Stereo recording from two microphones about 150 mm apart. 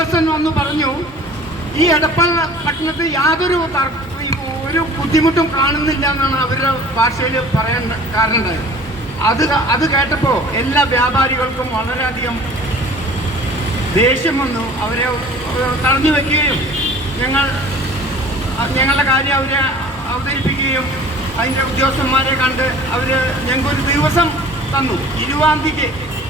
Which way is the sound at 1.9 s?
20° left (ahead or behind).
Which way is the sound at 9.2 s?
20° left (ahead or behind).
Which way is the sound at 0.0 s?
20° left (ahead or behind).